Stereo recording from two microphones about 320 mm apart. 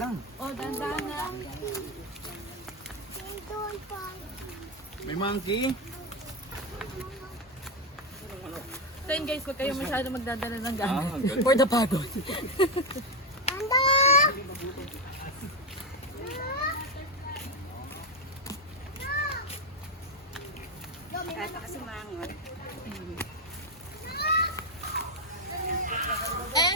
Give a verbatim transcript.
Oh, dandan na. May monkey? So yun guys, huwag kayo masyado magdadala ng gamit. Ah, for the pagod. Kata kasi mangot. Eh,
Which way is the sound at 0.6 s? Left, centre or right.
Centre.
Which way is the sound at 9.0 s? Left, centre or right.
Centre.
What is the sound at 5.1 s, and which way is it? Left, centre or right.
Speech, centre.